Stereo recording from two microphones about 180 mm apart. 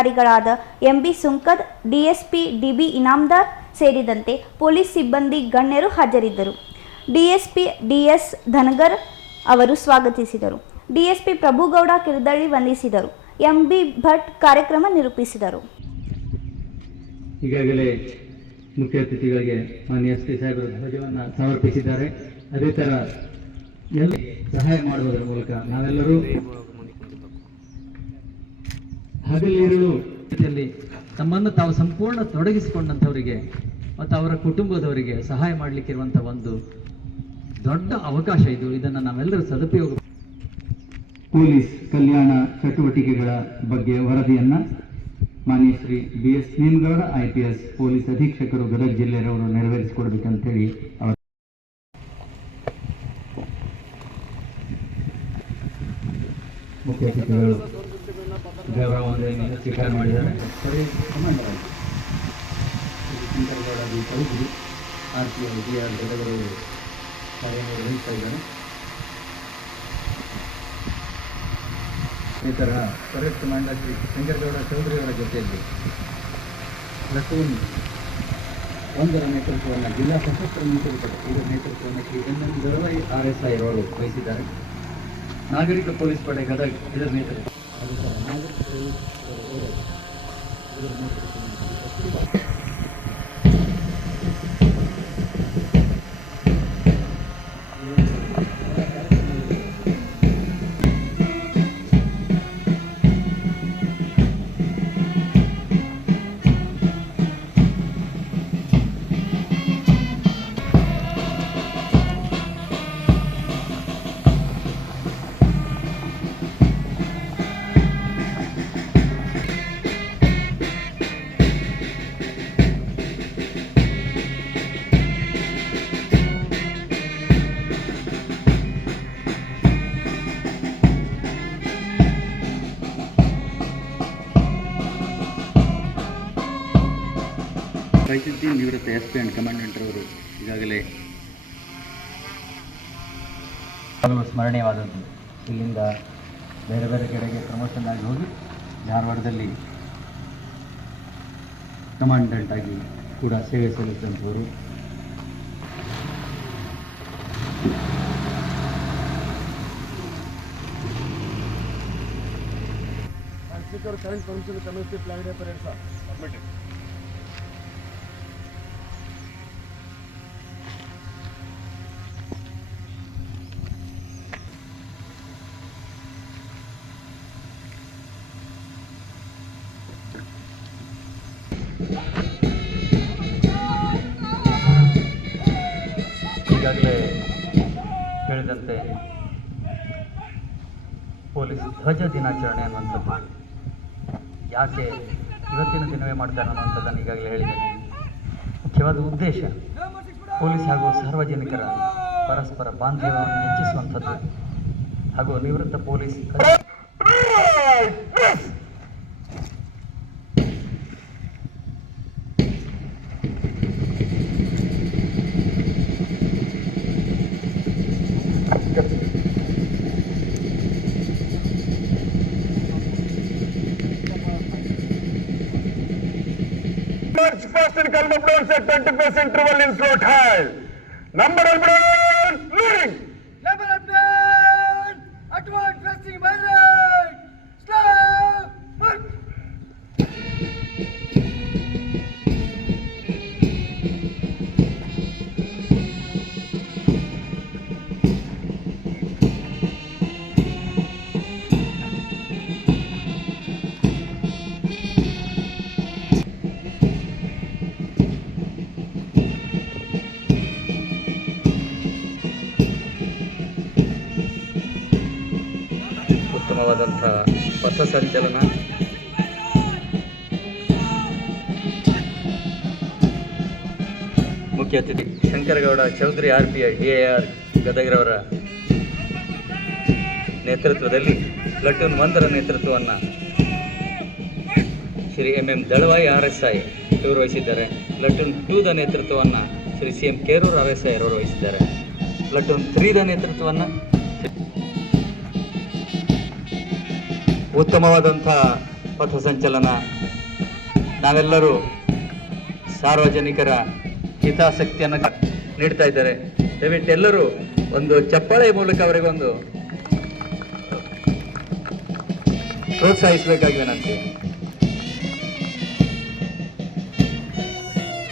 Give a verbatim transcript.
ಅಧಿಕಾರಿಗಳಾದ M B Sunkad, DSP D B Inamdar ಸೇರಿದಂತೆ police ಸಿಬ್ಬಂದಿ ಗಣ್ಯರು ಹಾಜರಿದ್ದರು. ಡಿಎಸ್ಪಿ ಡಿಎಸ್ ಧನಗರ್ ಅವರು ಸ್ವಾಗತಿಸಿದರು. ಡಿಎಸ್ಪಿ ಪ್ರಭುಗೌಡ ಕಿರ್ದಳ್ಳಿ ವಂದಿಸಿದರು. ಎಂ ಬಿ ಭಟ್ ಕಾರ್ಯಕ್ರಮ ನಿರೂಪಿಸಿದರು. ಈಗಾಗಲೇ ಮುಖ್ಯ ಅತಿಥಿಗಳಿಗೆ ಮಾನ್ಯ ಎಸ್ ಪಿ ಸಾಹೇಬರು ಧ್ವಜವನ್ನು ಸಮರ್ಪಿಸಿದ್ದಾರೆ. ಅದೇ ಥರ ಎಲ್ಲ ಸಹಾಯ ಮಾಡುವುದರ ಮೂಲಕ ನಾವೆಲ್ಲರೂ ಹಗಲಿರುಳು ತಮ್ಮನ್ನು ತಾವು ಸಂಪೂರ್ಣ ತೊಡಗಿಸಿಕೊಂಡಂಥವರಿಗೆ ಮತ್ತು ಅವರ ಕುಟುಂಬದವರಿಗೆ ಸಹಾಯ ಮಾಡಲಿಕ್ಕಿರುವಂಥ ಒಂದು ದೊಡ್ಡ ಅವಕಾಶ ಇದು. ಇದನ್ನು ನಾವೆಲ್ಲರೂ ಸದುಪಯೋಗ. ಪೊಲೀಸ್ ಕಲ್ಯಾಣ ಚಟುವಟಿಕೆಗಳ ಬಗ್ಗೆ ವರದಿಯನ್ನು ಮಾನ್ಯ Shri B S Nemagouda I P S police ಅಧೀಕ್ಷಕರು Gadag ಜಿಲ್ಲೆಯವರು ನೆರವೇರಿಸಿಕೊಡ್ಬೇಕಂತೇಳಿ ಅವರು ಮುಖ್ಯ ಅತಿಥಿಗಳು ಗೌರವವನ್ನು ಸ್ವೀಕಾರ ಮಾಡಿದ್ದಾರೆ. R T I B R ಗದಗರು ಕಾರ್ಯನಿರ್ವಹಿಸ್ತಾ ಇದ್ದಾರೆ. ಈ ಥರ ಪರೇಡ್ ಕಮಾಂಡರ್ ಶ್ರೀ ಶಂಕರಗೌಡ ಚೌಧರಿ ಅವರ ಜೊತೆಯಲ್ಲಿ ಪ್ಲಟೂನ್ ಒಂದರ ನೇತೃತ್ವವನ್ನು ಜಿಲ್ಲಾ ಸಶಸ್ತ್ರ ಮೀಸಲು ಪಡೆ ಇದರ ನೇತೃತ್ವವನ್ನು Shri N N Dalavayi R S I ಅವರು ವಹಿಸಿದ್ದಾರೆ. ನಾಗರಿಕ ಪೊಲೀಸ್ ಪಡೆ ಗದಗ ಇದರ ನೇತೃತ್ವ ವೈದ್ಯುತಿ ನಿವೃತ್ತ ಎಸ್ ಪಿ ಅಂಡ್ ಕಮಾಂಡೆಂಟ್ ಅವರು ಈಗಾಗಲೇ ಸ್ಮರಣೀಯವಾದದ್ದು. ಇಲ್ಲಿಂದ ಬೇರೆ ಬೇರೆ ಕಡೆಗೆ ಪ್ರಮೋಷನ್ ಆಗಿ ಹೋಗಿ ಧಾರವಾಡದಲ್ಲಿ ಕಮಾಂಡೆಂಟ್ ಆಗಿ ಕೂಡ ಸೇವೆ ಸಲ್ಲಿಸಿದಂಥವರು. current council committee planned a parade submitted. ಈಗಾಗಲೇ ಹೇಳಿದಂತೆ ಪೊಲೀಸ್ ಧ್ವಜ ದಿನಾಚರಣೆ ಅನ್ನುವಂಥದ್ದು ಯಾಕೆ ಇವತ್ತಿನ ದಿನವೇ ಮಾಡ್ತಾರೆ ಅನ್ನುವಂಥದ್ದನ್ನು ಈಗಾಗಲೇ ಹೇಳಿದ್ದೇನೆ. ಮುಖ್ಯವಾದ ಉದ್ದೇಶ ಪೊಲೀಸ್ ಹಾಗೂ ಸಾರ್ವಜನಿಕರ ಪರಸ್ಪರ ಬಾಂಧವ್ಯವನ್ನು ಹೆಚ್ಚಿಸುವಂಥದ್ದು ಹಾಗೂ ನಿವೃತ್ತ police first in Kalma Bronze at twenty percent interval in slot high. Number of Bronze leading. Number of Bronze advance dressing by right. Stop. March. ಉತ್ತಮವಾದಂಥ ಪಥ ಸಂಚಲನ ಮುಖ್ಯ ಅತಿಥಿ Shankaragouda Chaudhary R P I D A R ಗದಗರವರ ನೇತೃತ್ವದಲ್ಲಿ platoon ಒಂದರ ನೇತೃತ್ವವನ್ನು Shri M M Dalavayi R S I ಇವರು ವಹಿಸಿದ್ದಾರೆ. ಪ್ಲಟೂನ್ ಟೂದ ನೇತೃತ್ವವನ್ನು Shri C M Kerur R S I ಅವರು ವಹಿಸಿದ್ದಾರೆ. ಪ್ಲಟೂನ್ ತ್ರೀದ ನೇತೃತ್ವವನ್ನು ಉತ್ತಮವಾದಂಥ ಪಥಸಂಚಲನ ನಾವೆಲ್ಲರೂ ಸಾರ್ವಜನಿಕರ ಹಿತಾಸಕ್ತಿಯನ್ನು ನೀಡ್ತಾ ಇದ್ದಾರೆ. ದಯವಿಟ್ಟು ಎಲ್ಲರೂ ಒಂದು ಚಪ್ಪಾಳೆ ಮೂಲಕ ಅವರಿಗೊಂದು ಪ್ರೋತ್ಸಾಹಿಸಬೇಕಾಗಿ ವಿನಂತಿ.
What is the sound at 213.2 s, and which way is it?
Vehicle, 55° right (ahead or behind).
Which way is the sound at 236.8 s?
10° left (ahead or behind).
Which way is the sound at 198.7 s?
35° right (ahead or behind).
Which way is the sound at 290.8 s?
50° right (ahead or behind).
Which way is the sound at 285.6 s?
55° right (ahead or behind).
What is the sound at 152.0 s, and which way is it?
Speech, 65° left (ahead or behind).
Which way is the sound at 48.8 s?
75° left (ahead or behind).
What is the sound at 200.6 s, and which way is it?
A man's voice, 35° right (ahead or behind).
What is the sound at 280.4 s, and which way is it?
Speech, 55° right (ahead or behind).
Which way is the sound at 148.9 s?
45° left (ahead or behind).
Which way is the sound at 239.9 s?
50° right (ahead or behind).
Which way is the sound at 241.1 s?
55° right (ahead or behind).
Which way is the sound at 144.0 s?
5° left (ahead or behind).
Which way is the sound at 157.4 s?
Centre (ahead or behind).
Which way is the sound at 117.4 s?
70° left (ahead or behind).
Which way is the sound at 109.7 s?
Centre (ahead or behind).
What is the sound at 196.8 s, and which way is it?
A man's voice, 35° right (ahead or behind).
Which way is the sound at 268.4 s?
35° right (ahead or behind).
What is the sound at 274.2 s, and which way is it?
Music, 30° right (ahead or behind).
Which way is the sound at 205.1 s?
40° right (ahead or behind).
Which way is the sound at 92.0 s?
25° right (ahead or behind).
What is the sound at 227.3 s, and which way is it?
A man's voice, 40° right (ahead or behind).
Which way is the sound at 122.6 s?
75° left (ahead or behind).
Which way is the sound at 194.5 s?
35° right (ahead or behind).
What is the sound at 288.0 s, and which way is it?
Speech, 35° right (ahead or behind).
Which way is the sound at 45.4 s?
90° left.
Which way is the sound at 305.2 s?
55° right (ahead or behind).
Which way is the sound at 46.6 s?
75° left (ahead or behind).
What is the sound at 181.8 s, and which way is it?
Music, 60° right (ahead or behind).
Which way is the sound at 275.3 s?
50° right (ahead or behind).